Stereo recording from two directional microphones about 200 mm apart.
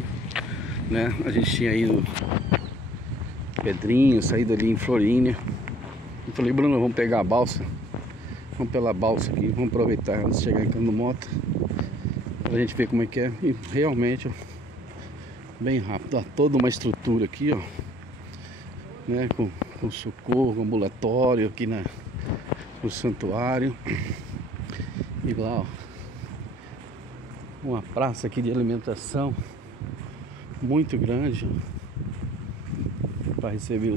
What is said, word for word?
né? A gente tinha ido Pedrinho, saído ali em Florinha. Eu falei, Bruno, vamos pegar a balsa. Vamos pela balsa aqui, vamos aproveitar antes de chegar em Cano Mota, pra gente ver como é que é. E realmente, ó, bem rápido. Há toda uma estrutura aqui, ó, né? Com, com socorro, ambulatório aqui na, no santuário. E lá, ó, uma praça aqui de alimentação muito grande, ó, para receber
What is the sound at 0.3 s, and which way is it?
Vehicle, 5° right (ahead or behind).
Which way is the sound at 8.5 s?
10° right (ahead or behind).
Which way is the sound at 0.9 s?
Centre (ahead or behind).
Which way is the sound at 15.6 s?
25° right (ahead or behind).